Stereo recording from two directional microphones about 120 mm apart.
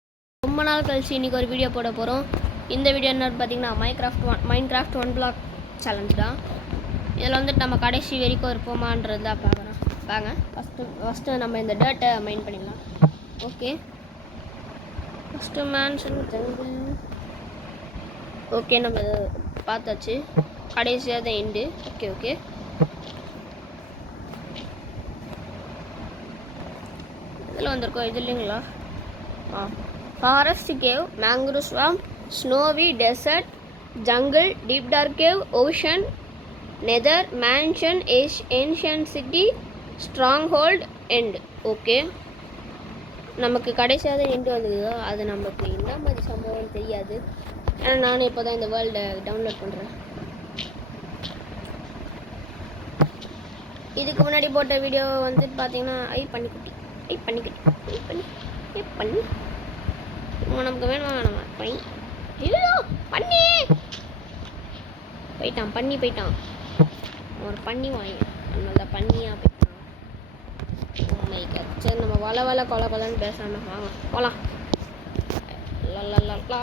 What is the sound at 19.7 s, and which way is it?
A woman's voice, centre (ahead or behind).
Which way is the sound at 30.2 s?
20° right (ahead or behind).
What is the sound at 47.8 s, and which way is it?
A woman's voice, 25° right (ahead or behind).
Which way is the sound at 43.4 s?
10° right (ahead or behind).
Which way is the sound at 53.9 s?
20° right (ahead or behind).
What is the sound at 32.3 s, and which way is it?
A woman's voice, 35° right (ahead or behind).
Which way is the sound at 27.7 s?
10° right (ahead or behind).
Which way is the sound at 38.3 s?
15° right (ahead or behind).